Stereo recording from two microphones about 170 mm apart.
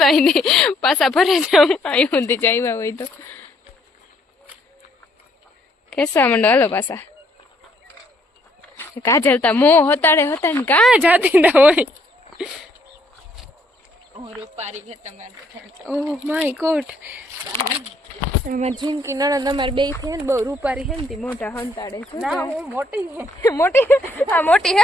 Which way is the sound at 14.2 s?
40° right (ahead or behind).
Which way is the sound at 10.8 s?
5° right (ahead or behind).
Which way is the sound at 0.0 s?
Centre (ahead or behind).